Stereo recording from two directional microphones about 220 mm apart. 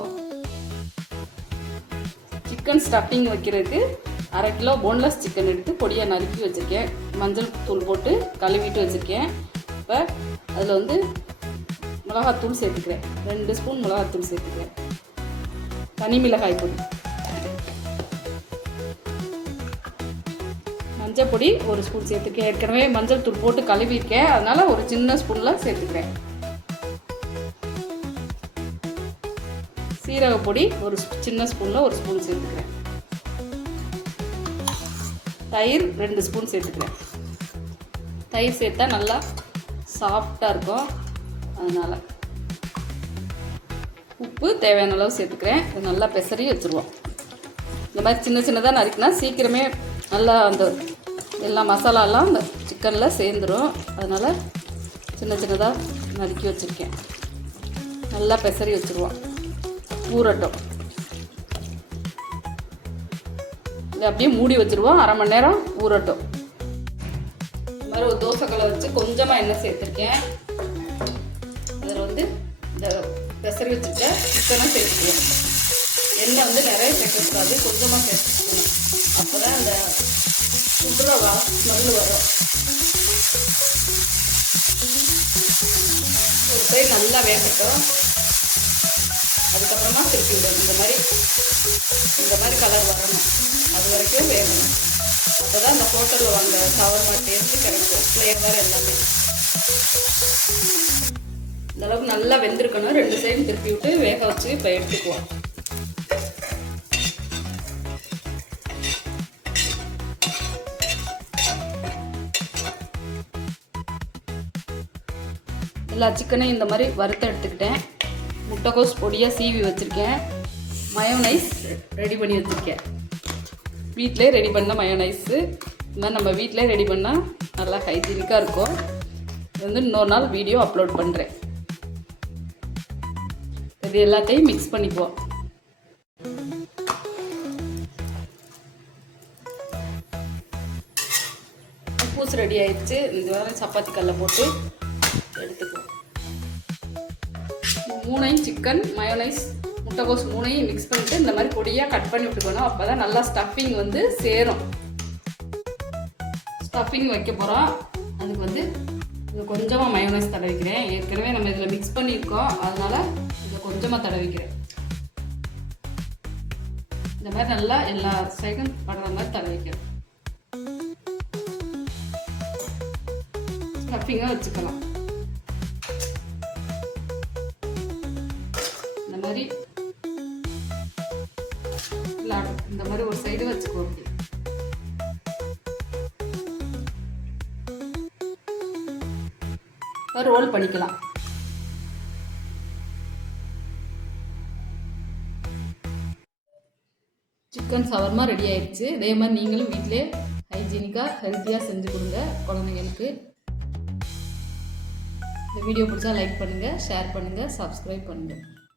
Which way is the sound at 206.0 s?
25° right (ahead or behind).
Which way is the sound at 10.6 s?
20° right (ahead or behind).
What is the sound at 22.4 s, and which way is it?
Speech, 30° right (ahead or behind).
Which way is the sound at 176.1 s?
Centre (ahead or behind).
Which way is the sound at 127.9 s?
Centre (ahead or behind).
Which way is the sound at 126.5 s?
20° right (ahead or behind).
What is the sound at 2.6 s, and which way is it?
A woman's voice, 15° right (ahead or behind).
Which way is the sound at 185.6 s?
Centre (ahead or behind).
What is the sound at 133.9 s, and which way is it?
Speech, 30° right (ahead or behind).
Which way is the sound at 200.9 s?
20° right (ahead or behind).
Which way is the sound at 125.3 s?
Centre (ahead or behind).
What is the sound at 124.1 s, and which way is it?
Speech, 25° right (ahead or behind).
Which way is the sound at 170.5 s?
Centre (ahead or behind).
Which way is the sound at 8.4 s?
Centre (ahead or behind).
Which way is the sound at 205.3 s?
Centre (ahead or behind).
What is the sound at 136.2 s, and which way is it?
Music, centre (ahead or behind).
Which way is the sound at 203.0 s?
25° right (ahead or behind).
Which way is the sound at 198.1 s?
25° right (ahead or behind).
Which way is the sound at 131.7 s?
Centre (ahead or behind).